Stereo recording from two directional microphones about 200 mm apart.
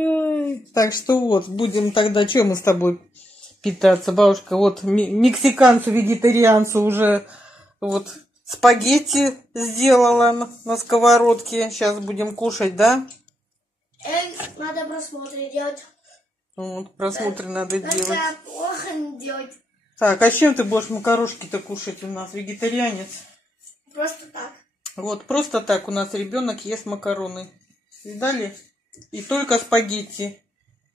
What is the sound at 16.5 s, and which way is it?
Speech, centre (ahead or behind).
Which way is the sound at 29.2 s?
Centre (ahead or behind).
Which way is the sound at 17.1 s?
10° right (ahead or behind).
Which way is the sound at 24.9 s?
Centre (ahead or behind).